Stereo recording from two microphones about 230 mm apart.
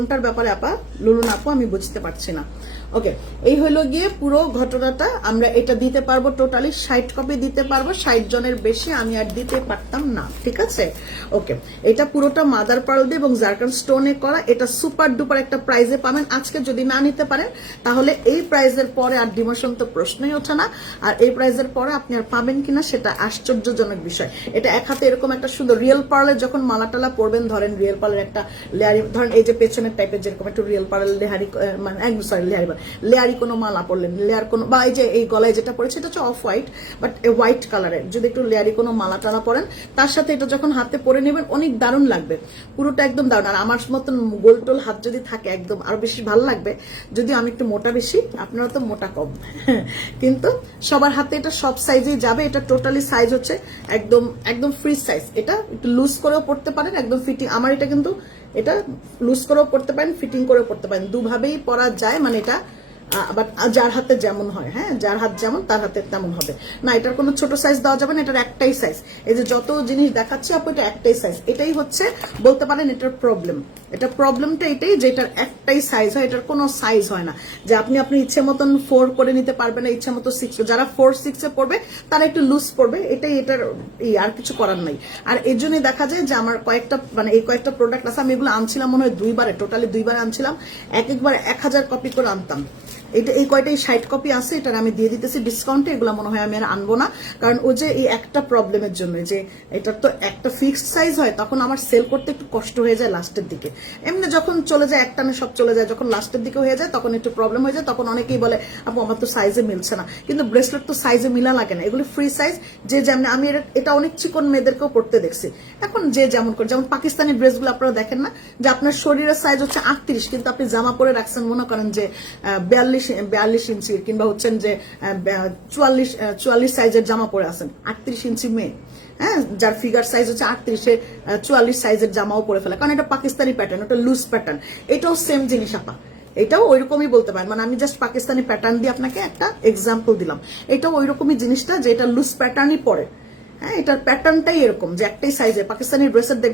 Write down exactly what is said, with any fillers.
কোনটার ব্যাপারে আপা লুলুন আপু আমি বুঝতে পারছি না। ওকে, এই হলো গিয়ে পুরো ঘটনাটা। আমরা এটা দিতে পারবো টোটালি ষাট কপি দিতে পারবো, ষাট জনের বেশি আমি আর দিতে পারতাম না, ঠিক আছে। ওকে, এটা পুরোটা মাদার পার্ল দিয়ে এবং জারকান স্টোনে করা। এটা সুপার ডুপার একটা প্রাইজে পাবেন। আজকে যদি না নিতে পারেন তাহলে এই প্রাইজের পরে আর ডিমোশন তো প্রশ্নই ওঠে না, আর এই প্রাইজের পরে আপনি আর পাবেন কিনা সেটা আশ্চর্যজনক বিষয়। এটা এক হাতে এরকম একটা সুন্দর রিয়েল পার্লের যখন মালাটালা পরবেন, ধরেন রিয়েল পার্লের একটা লেয়ারি, ধরেন এই যে পেছনের টাইপের যেরকম একটু রিয়েল পার্লের লেহারি, মানে একদম সরি লেহারি লেয়ারি কোনো মালা পরলেন, লেয়ার কোনো, বা এই যে এই গলায় যেটা পড়েছে এটা হচ্ছে অফ হোয়াইট বাট হোয়াইট কালারের, যদি একটু লেয়ারি কোনো মালা টালা পরেন তার সাথে এটা যখন হাতে পরে নেবেন অনেক দারুণ লাগবে, পুরোটা একদম দারুণ। আর আমার মতন গোল টোল হাত যদি থাকে একদম আরো বেশি ভালো লাগবে, যদিও আমি একটু মোটা বেশি, আপনারা তো মোটা কম, কিন্তু সবার হাতে এটা সব সাইজেই যাবে। এটা টোটালি সাইজ হচ্ছে একদম একদম ফ্রি সাইজ। এটা একটু লুজ করেও পড়তে পারেন, একদম ফিটিং। আমার এটা কিন্তু এটা লুজ করেও পড়তে পারেন, ফিটিং করেও পড়তে পারেন, দুভাবেই পরা যায়, মানে এটা বাট যার হাতে যেমন হয়, হ্যাঁ যার হাত যেমন তার হাতে তেমন হবে না। এটার কোনো ছোট সাইজ দেওয়া যাবে না, এটার একটাই সাইজ। এই যে যত জিনিস দেখাচ্ছি আপু এটা একটাই সাইজ। এটাই হচ্ছে বলতে পারেন এটার প্রবলেম। এটা প্রবলেমটা এটাই যে এটার একটাই সাইজ হয়, এটার কোনো সাইজ হয় না যে আপনি আপনি ইচ্ছে মতন ফোর করে নিতে পারবেন না, ইচ্ছে মতো সিক্স। যারা ফোর সিক্সে পড়বে তারা একটু লুজ পড়বে, এটাই এটার ই, আর কিছু করার নাই। আর এর জন্যই দেখা যায় যে আমার কয়েকটা মানে এই কয়েকটা প্রোডাক্ট আছে, আমি এগুলো আনছিলাম মনে হয় দুইবারে, টোটালি দুইবারে আনছিলাম, এক একবার এক হাজার কপি করে আনতাম। এটা এই কয়টাই ষাট কপি আছে, এটার আমি দিয়ে দিতেছি ডিসকাউন্টে। এগুলো মনে হয় আমি আর আনবো না, কারণ ও যে এই একটা প্রবলেমের জন্য যে এটার তো একটা ফিক্সড সাইজ হয়, তখন আমার সেল করতে একটু কষ্ট হয়ে যায় লাস্টের দিকে। এমনি যখন চলে যায় একটানে সব চলে যায়, যখন লাস্টের দিকে হয়ে যায় তখন একটু প্রবলেম হয়ে যায়, তখন অনেকেই বলে আপু আমার তো সাইজে মিলছে না। কিন্তু ব্রেসলেট তো সাইজে মিলা লাগে না, এগুলো ফ্রি সাইজ। যে যেমন আমি এটা অনেক চিকন মেয়েদেরকেও পড়তে দেখছি, এখন যে যেমন করে, যেমন পাকিস্তানি ড্রেসগুলো আপনারা দেখেন না যে আপনার শরীরের সাইজ হচ্ছে আটত্রিশ, কিন্তু আপনি জামা পরে রাখছেন মনে করেন যে বিয়াল্লিশ বিয়াল্লিশ ইঞ্চি, কিংবা হচ্ছেন যে চুয়াল্লিশ চুয়াল্লিশ সাইজের জামা পরে আছেন, আটত্রিশ ইঞ্চি মেয়ে, হ্যাঁ যার ফিগার সাইজ হচ্ছে আটত্রিশে চুয়াল্লিশ সাইজের জামাও পরে ফেলে, কারণ এটা পাকিস্তানি প্যাটার্ন, ওটা লুজ প্যাটার্ন। এটাও সেম জিনিস আপা, এটাও ওইরকমই বলতে পারেন, মানে আমি জাস্ট পাকিস্তানি প্যাটার্ন দিয়ে আপনাকে একটা এক্সাম্পল দিলাম। এটাও ওইরকমই জিনিসটা যে এটা লুজ প্যাটার্নই পরে, হ্যাঁ এটার প্যাটার্নটাই এরকম যে একটাই সাইজে। পাকিস্তানি ড্রেসের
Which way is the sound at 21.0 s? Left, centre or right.
Centre.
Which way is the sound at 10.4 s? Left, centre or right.
Centre.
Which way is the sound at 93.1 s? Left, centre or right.
Centre.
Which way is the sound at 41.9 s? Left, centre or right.
Centre.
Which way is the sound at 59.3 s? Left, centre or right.
Centre.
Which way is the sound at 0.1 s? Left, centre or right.
Centre.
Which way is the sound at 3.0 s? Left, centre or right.
Centre.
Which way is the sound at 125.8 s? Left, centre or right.
Centre.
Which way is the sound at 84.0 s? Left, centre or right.
Centre.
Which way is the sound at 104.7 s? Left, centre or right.
Centre.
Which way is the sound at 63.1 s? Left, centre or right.
Centre.